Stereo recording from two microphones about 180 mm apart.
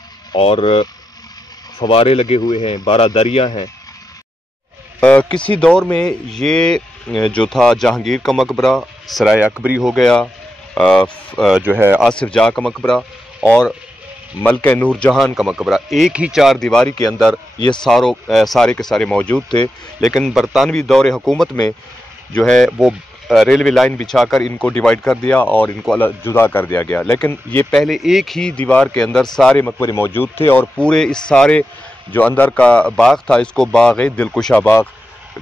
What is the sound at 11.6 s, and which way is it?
Speech, 10° right (ahead or behind).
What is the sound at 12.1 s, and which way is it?
Speech, 5° left (ahead or behind).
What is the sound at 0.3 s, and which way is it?
Speech, 30° left (ahead or behind).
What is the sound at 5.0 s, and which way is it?
Speech, 5° left (ahead or behind).